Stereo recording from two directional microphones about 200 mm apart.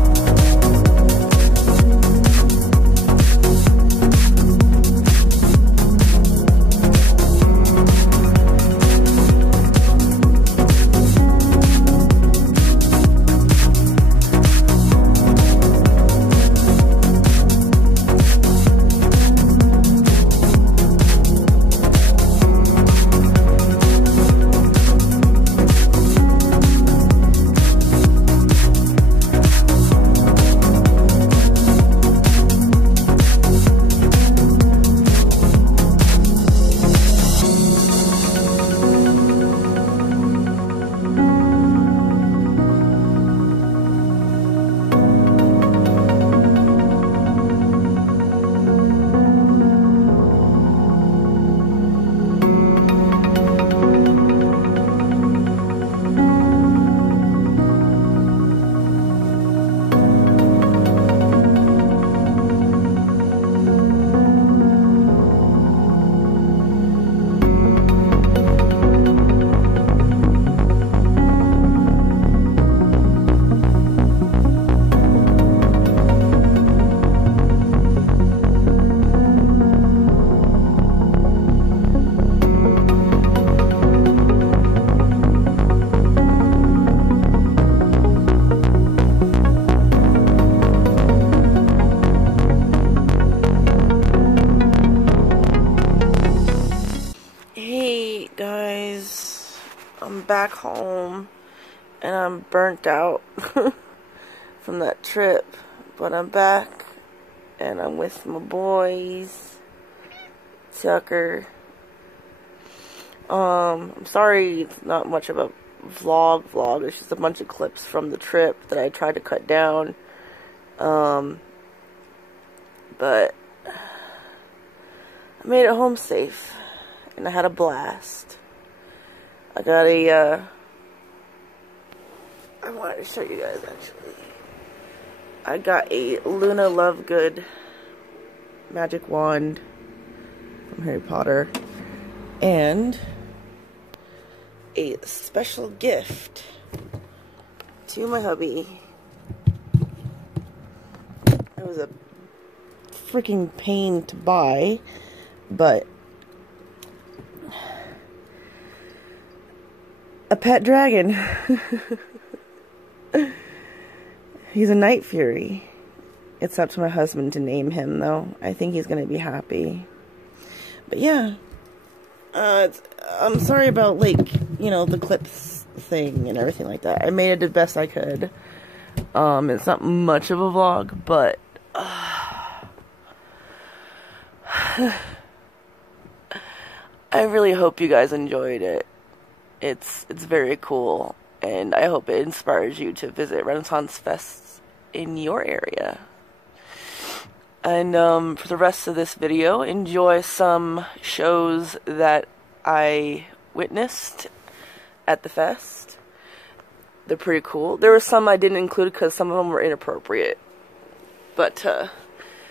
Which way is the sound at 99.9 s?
10° left (ahead or behind).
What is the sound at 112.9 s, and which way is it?
Speech, 5° right (ahead or behind).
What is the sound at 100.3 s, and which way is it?
Speech, 5° right (ahead or behind).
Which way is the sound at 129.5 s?
15° right (ahead or behind).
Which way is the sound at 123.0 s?
10° right (ahead or behind).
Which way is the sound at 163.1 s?
10° right (ahead or behind).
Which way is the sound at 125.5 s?
10° right (ahead or behind).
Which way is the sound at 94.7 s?
Centre (ahead or behind).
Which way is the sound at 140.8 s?
15° right (ahead or behind).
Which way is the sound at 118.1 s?
10° right (ahead or behind).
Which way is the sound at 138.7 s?
10° right (ahead or behind).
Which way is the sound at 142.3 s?
30° right (ahead or behind).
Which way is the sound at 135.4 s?
10° right (ahead or behind).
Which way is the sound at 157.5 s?
20° right (ahead or behind).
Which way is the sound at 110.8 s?
10° right (ahead or behind).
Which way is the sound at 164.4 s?
10° right (ahead or behind).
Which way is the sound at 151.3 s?
15° right (ahead or behind).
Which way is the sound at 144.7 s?
30° right (ahead or behind).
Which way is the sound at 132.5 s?
15° right (ahead or behind).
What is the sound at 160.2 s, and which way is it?
Speech, 15° right (ahead or behind).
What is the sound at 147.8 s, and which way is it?
Speech, 15° right (ahead or behind).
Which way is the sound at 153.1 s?
25° right (ahead or behind).